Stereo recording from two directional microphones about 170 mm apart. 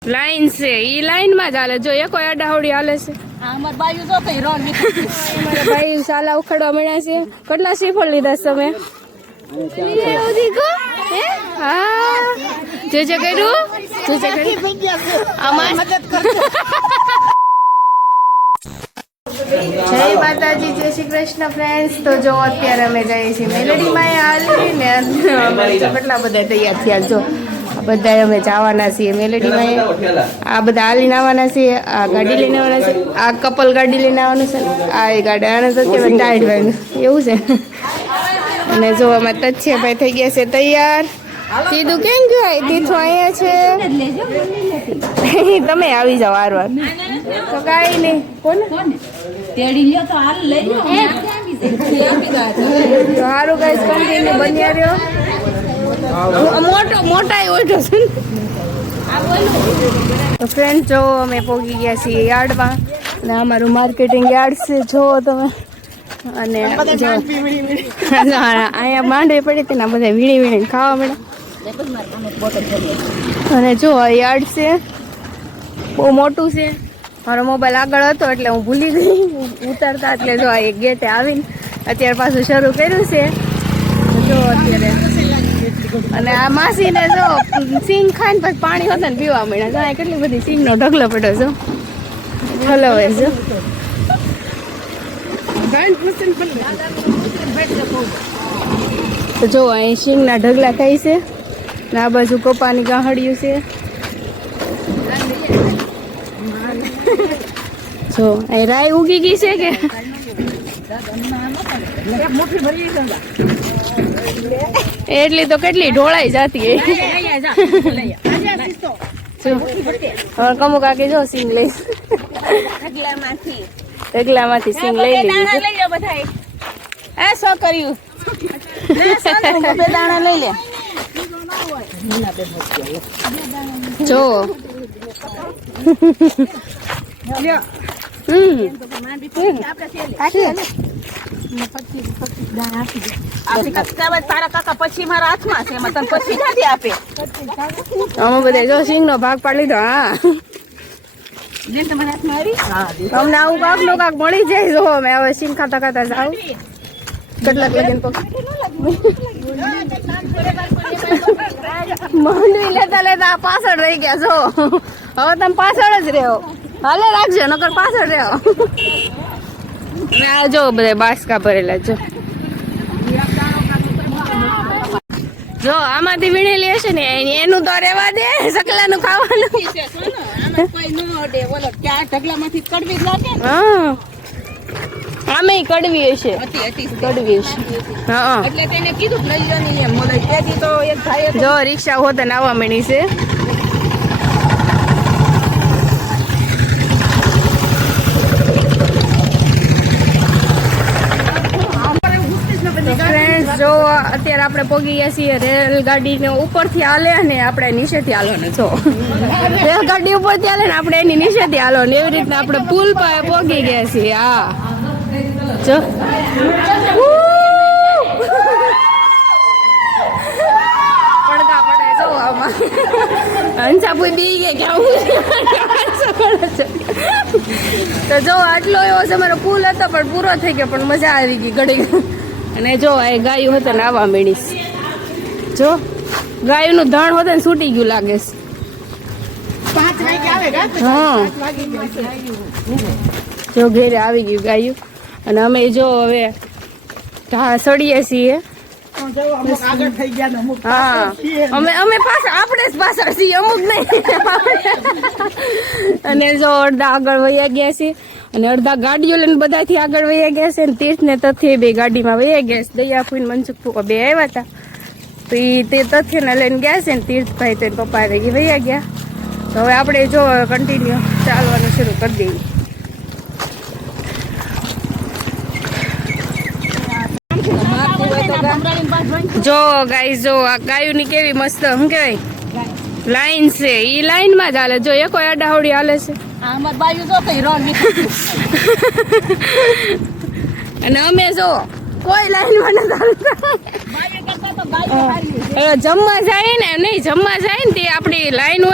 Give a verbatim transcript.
line છે ઈ line માં જ હાલે જો એક અડાવડી હાલે છે અમાર બાયુ જો કઈ રોડ નીકળી અમારા બાયુ સાલા ઉખડવા મળ્યા છે કેટલા શ્રીફળ લીધા તમે હે હા જે જે કર્યું જે જે કર્યું અમાર મદદ કરજો જય માતાજી જય શ્રી કૃષ્ણ ફ્રેન્ડ્સ તો જો અત્યારે અમે જઈએ છીએ મેલેડી માં હાલી ને કેટલા બધા તૈયાર થયા જો બધા અમે જવાના છીએ મેલેડીમાં આ બધા હાલીને આવવાના છીએ આ ગાડી લઈને આવવાના છે આ કપલ ગાડી લઈને આવવાનું છે આ એ ગાડી આને તો કેવું ટાઈટ વાળનું એવું છે અને જો અમે તચ્છે ભાઈ થઈ ગયા છે તૈયાર તીધું કેમ ગયું તીથું અહીંયા છે તમે આવી જાઓ વાર વાર તો કાંઈ નહીં કોને સારું ગાઈસ કન્ટિન્યુ બન્યા રહ્યો મોટો મોટા ઓઢો છે તો ફ્રેન્ડ જો અમે પહોંચી ગયા છીએ યાર્ડમાં અને અમારું માર્કેટિંગ યાર્ડ છે જો તમે અને અહીંયા માંડવી પડી હતી ને બધા વીણી વીણીને ખાવા મળ્યા અને જો આ યાર્ડ છે બહુ મોટું છે મારો મોબાઈલ આગળ હતો એટલે હું ભૂલી ગઈ ઉતારતા એટલે જો આ એક ગેટે આવીને અત્યારે પાછું શરૂ કર્યું છે જો અત્યારે અને આ માસીને જો સિંગ ખાઈને પછી પાણી હોતા ને પીવા મળ્યા તો કેટલી બધી સિંગનો ઢગલો પડ્યો છે હલવે છે તો જો અહીં સિંગના ઢગલા ખાઈ છે ને આ બાજુ કપાની ગાહડિયું છે જો અહીં રાય ઉગી ગઈ છે કે એટલી તો કેટલી ઢોળાઈ જાતી કમુ કાકી જો સિંગ લઈ ઢગલા માંથી સિંગ લઈ લીધી આ શું કર્યું દાણા લઈ લે જો પછી મારા હાથમાં છે પછી નથી આપે અમે બધા જો સિંગ નો ભાગ પાડી લીધો હા અમને આવું કાક નો કાક મળી જાય જો અમે હવે સિંગ ખાતા ખાતા જાવ કેટલાક લગીને માંડવી લેતા લેતા પાછળ રહી ગયા જો હવે તમે પાછળ જ રહ્યો હાલે રાખજો નકર પાછળ રહ્યો આ જો બધા બાસકા ભરેલા જો જો આમાંથી વીણેલી હશે ને એનું તો રેવા દે સકલાનું ખાવાનું આમે કડવી હશે કડવી હશે હા એટલે તેને કીધું લઈ જવાની એમ મોલે તેથી તો એક ભાઈ જો રિક્ષા હોતે આવવા મળી છે જો અત્યારે આપણે પહોંચી ગયા છીએ રેલગાડી ને ઉપરથી હાલે અને આપણે નીચેથી હાલવાનું છો રેલગાડી ઉપરથી હાલે ને આપણે એની નીચેથી હાલવાનું એવી રીતના આપણે પુલ પાસે પહોંચી ગયા છીએ હા જો પડકા પડે જો આમાં હંસાપુઈ બી ગયા તો જો આટલો એવો છે મારો પુલ હતો પણ પૂરો થઈ ગયો પણ મજા આવી ગઈ ઘડી અને જો આ ગાયું હતું ને આવવા મેળીશ જો ગાયનું ધણ હોત ને છૂટી ગયું લાગે હા જો ઘેરે આવી ગયું ગાયું અને અમે જો હવે સડીએ છીએ હા અમે અમે પાછળ આપણે જ પાછળ છીએ અમુક નહીં અને જો અડધા આગળ વયા ગયા છીએ અને અડધા ગાડીઓ લઈને બધાથી આગળ વયા ગયા છે ને તીર્થ ને તથ્ય બે ગાડીમાં વયા ગયા છે દયા ફૂઈને મનસુખ ફૂકા બે આવ્યા હતા તો એ તે તથ્યને લઈને ગયા છે ને તીર્થભાઈ તો પપ્પા રહી વયા ગયા તો હવે આપણે જો કન્ટિન્યુ ચાલવાનું શરૂ કરી દઈએ જો ગાઈસ જો આ ગાયુની કેવી મસ્ત શું કેવાય લાઈન છે ઈ લાઈન માં જ હાલે જો એક અડાવડી હાલે છે અને અમે જો કોઈ લાઈન માં નથી જમવા જાય ને નહીં જમવા જાય ને તે આપણી લાઈન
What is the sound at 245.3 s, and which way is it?
Speech, 20° right (ahead or behind).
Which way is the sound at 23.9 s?
10° left (ahead or behind).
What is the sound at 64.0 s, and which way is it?
Speech, 10° left (ahead or behind).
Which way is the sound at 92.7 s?
10° left (ahead or behind).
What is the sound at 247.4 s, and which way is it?
A woman's voice, 15° right (ahead or behind).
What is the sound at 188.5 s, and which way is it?
Speech, 35° left (ahead or behind).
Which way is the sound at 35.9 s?
10° left (ahead or behind).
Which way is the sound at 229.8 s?
15° left (ahead or behind).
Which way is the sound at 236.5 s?
5° left (ahead or behind).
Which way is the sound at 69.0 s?
Centre (ahead or behind).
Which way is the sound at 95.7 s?
75° right (ahead or behind).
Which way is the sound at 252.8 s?
20° left (ahead or behind).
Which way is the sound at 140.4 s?
25° left (ahead or behind).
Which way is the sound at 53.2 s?
10° left (ahead or behind).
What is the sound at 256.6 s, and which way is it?
A man's voice, 10° right (ahead or behind).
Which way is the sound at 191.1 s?
25° left (ahead or behind).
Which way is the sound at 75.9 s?
10° left (ahead or behind).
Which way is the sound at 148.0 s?
20° left (ahead or behind).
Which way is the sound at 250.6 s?
15° left (ahead or behind).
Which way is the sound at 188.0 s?
10° left (ahead or behind).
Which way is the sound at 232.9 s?
30° right (ahead or behind).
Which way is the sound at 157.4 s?
25° left (ahead or behind).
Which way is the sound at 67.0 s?
90° right.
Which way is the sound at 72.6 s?
45° left (ahead or behind).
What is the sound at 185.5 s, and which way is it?
Speech, 35° left (ahead or behind).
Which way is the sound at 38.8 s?
10° right (ahead or behind).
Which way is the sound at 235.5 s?
15° right (ahead or behind).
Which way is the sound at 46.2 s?
10° right (ahead or behind).